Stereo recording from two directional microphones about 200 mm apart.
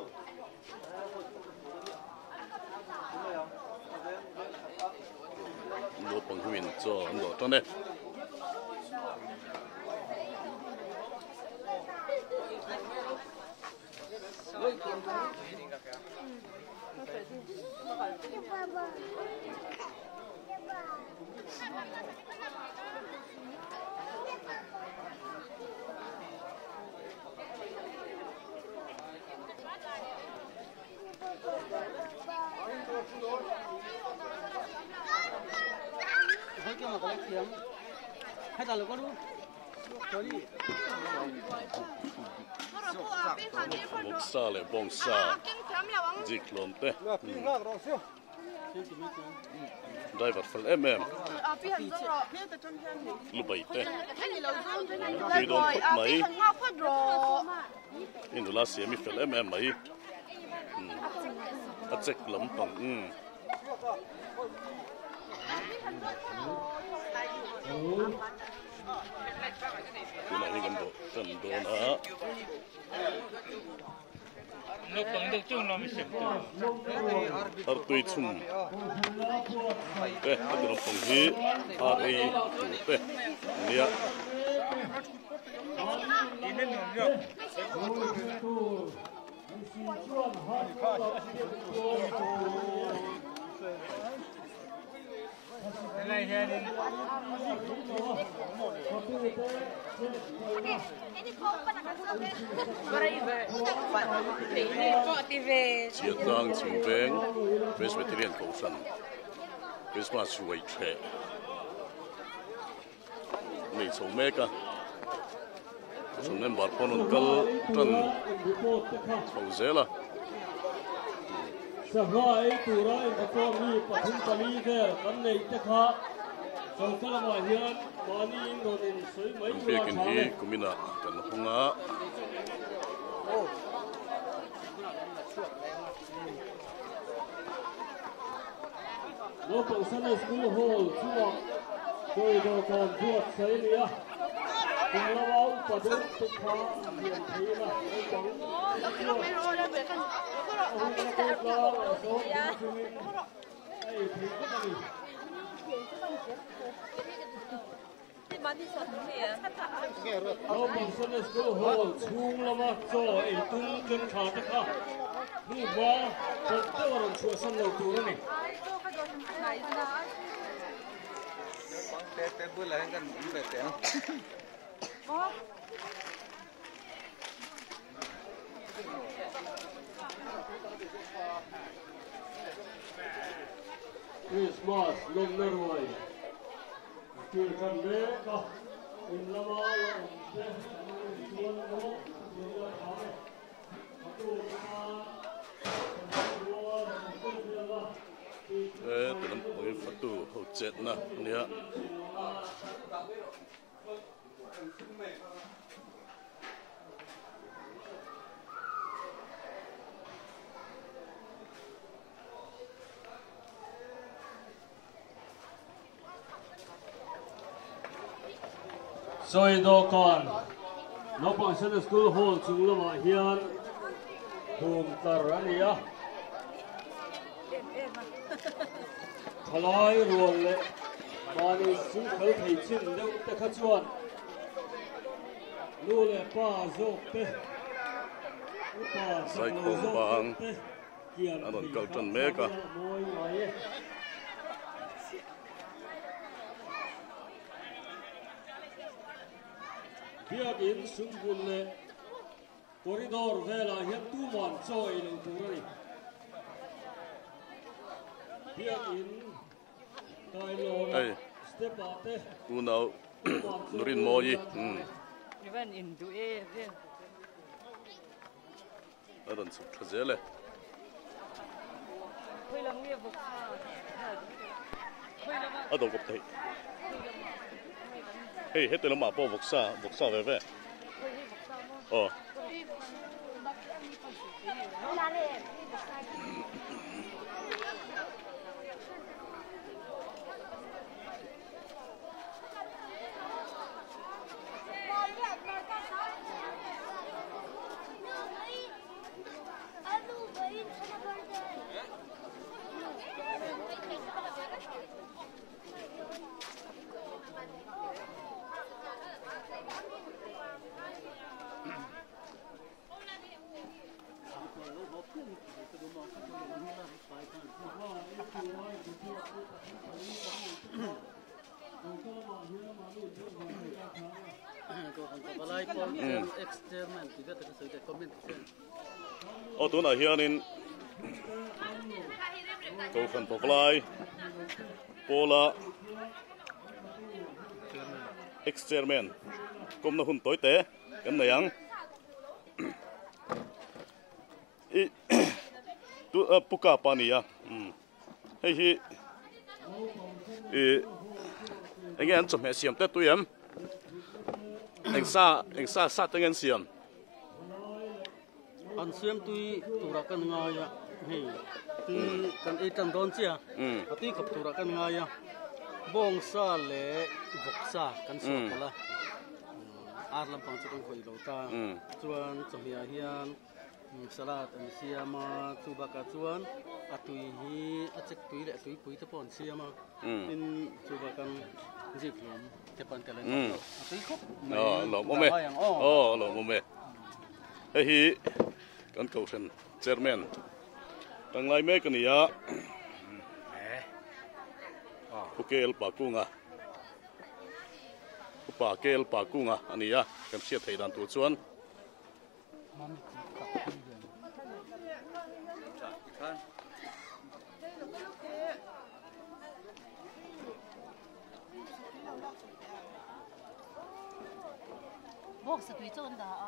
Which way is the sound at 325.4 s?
Centre (ahead or behind).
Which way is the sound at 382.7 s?
5° left (ahead or behind).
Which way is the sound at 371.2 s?
Centre (ahead or behind).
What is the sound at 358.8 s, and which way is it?
Speech, 5° left (ahead or behind).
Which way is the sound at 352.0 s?
15° left (ahead or behind).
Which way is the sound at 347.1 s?
5° left (ahead or behind).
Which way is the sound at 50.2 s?
5° left (ahead or behind).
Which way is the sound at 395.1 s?
Centre (ahead or behind).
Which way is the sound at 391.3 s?
Centre (ahead or behind).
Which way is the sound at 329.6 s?
Centre (ahead or behind).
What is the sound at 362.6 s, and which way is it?
Speech, centre (ahead or behind).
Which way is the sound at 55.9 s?
5° left (ahead or behind).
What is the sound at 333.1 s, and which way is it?
A man's voice, 5° right (ahead or behind).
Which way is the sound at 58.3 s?
5° left (ahead or behind).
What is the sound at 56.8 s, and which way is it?
Speech, 50° left (ahead or behind).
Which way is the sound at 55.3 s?
10° left (ahead or behind).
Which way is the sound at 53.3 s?
Centre (ahead or behind).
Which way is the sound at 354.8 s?
5° left (ahead or behind).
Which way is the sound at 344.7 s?
5° left (ahead or behind).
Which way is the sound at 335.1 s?
Centre (ahead or behind).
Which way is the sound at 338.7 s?
Centre (ahead or behind).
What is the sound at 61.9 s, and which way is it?
Speech, 5° left (ahead or behind).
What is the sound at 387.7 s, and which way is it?
A man's voice, 5° left (ahead or behind).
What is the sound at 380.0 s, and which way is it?
A man's voice, 5° left (ahead or behind).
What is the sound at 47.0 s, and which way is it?
Speech, 25° right (ahead or behind).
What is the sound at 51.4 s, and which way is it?
Speech, 15° right (ahead or behind).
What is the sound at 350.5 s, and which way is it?
A man's voice, 25° left (ahead or behind).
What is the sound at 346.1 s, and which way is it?
A man's voice, centre (ahead or behind).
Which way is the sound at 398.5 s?
5° left (ahead or behind).